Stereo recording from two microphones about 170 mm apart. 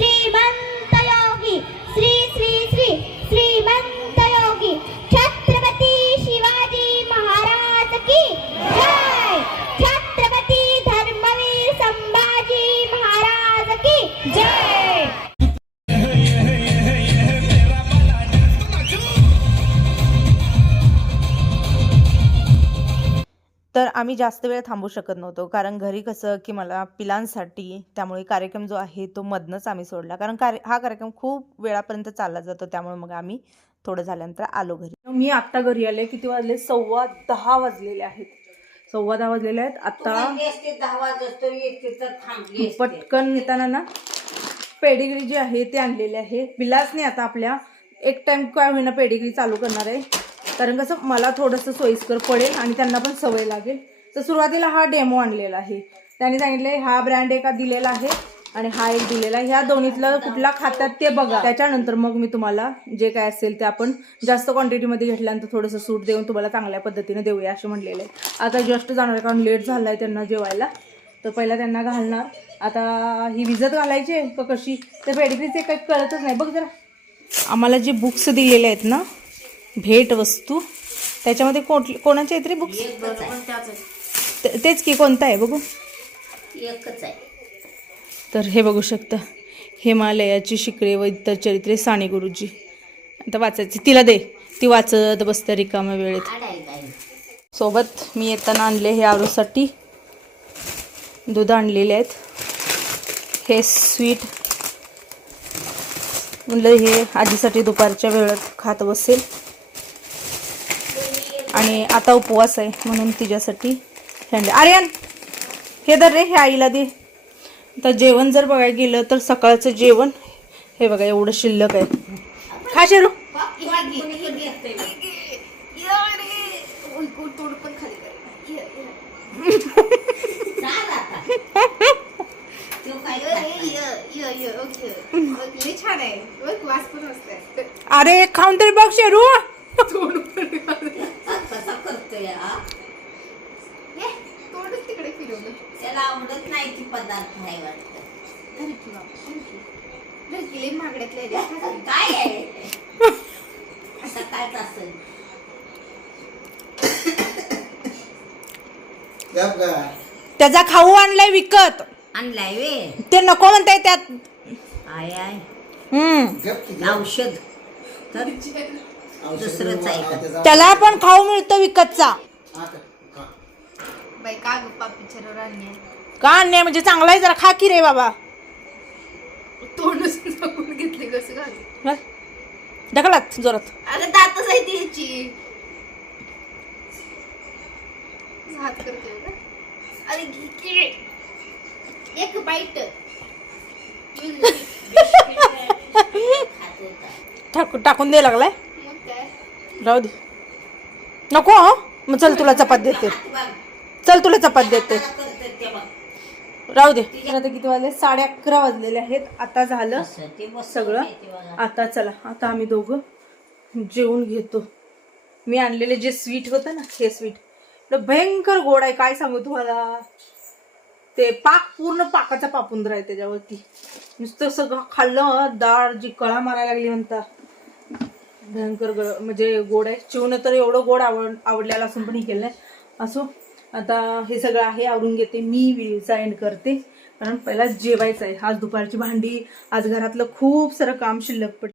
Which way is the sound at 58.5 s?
10° right (ahead or behind).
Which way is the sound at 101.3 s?
10° right (ahead or behind).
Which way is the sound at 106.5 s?
10° right (ahead or behind).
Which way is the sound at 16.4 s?
85° right.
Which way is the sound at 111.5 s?
5° right (ahead or behind).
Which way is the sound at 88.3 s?
5° right (ahead or behind).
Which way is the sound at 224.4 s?
20° right (ahead or behind).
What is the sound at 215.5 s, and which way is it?
A woman's voice, 5° right (ahead or behind).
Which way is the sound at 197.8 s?
Centre (ahead or behind).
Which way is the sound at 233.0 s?
20° right (ahead or behind).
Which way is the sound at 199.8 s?
Centre (ahead or behind).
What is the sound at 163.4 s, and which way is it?
A woman's voice, centre (ahead or behind).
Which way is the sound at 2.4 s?
55° right (ahead or behind).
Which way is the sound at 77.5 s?
10° right (ahead or behind).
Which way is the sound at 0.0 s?
35° right (ahead or behind).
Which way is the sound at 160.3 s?
Centre (ahead or behind).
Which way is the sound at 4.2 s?
55° right (ahead or behind).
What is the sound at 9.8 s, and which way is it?
Music, 55° right (ahead or behind).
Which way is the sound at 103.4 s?
10° right (ahead or behind).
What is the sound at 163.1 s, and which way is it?
A child's voice, 15° left (ahead or behind).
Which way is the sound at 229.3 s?
20° right (ahead or behind).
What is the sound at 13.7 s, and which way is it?
Crowd, 50° right (ahead or behind).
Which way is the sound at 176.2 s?
5° left (ahead or behind).